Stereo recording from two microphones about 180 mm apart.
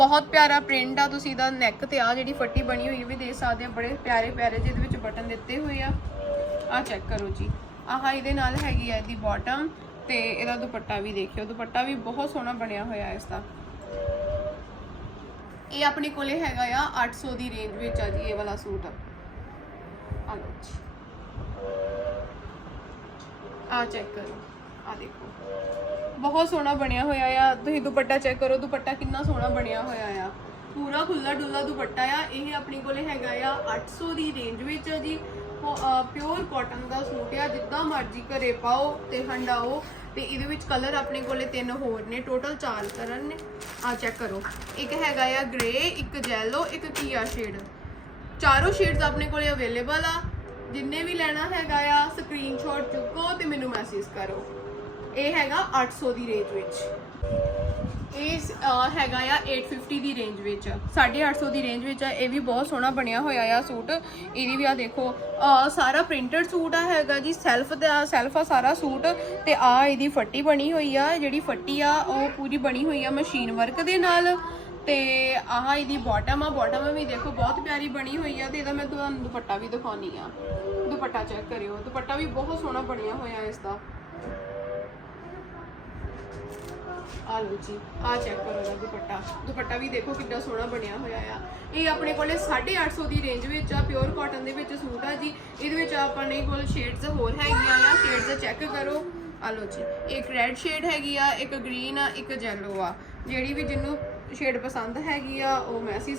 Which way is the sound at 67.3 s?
15° left (ahead or behind).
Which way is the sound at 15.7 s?
Centre (ahead or behind).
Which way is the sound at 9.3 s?
10° left (ahead or behind).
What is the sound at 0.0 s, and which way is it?
A woman's voice, 20° left (ahead or behind).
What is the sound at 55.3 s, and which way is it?
A woman's voice, centre (ahead or behind).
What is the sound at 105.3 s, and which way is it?
A woman's voice, 15° left (ahead or behind).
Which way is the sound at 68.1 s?
Centre (ahead or behind).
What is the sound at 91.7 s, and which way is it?
A woman's voice, 15° left (ahead or behind).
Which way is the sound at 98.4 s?
Centre (ahead or behind).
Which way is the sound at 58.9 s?
10° left (ahead or behind).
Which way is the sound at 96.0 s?
15° left (ahead or behind).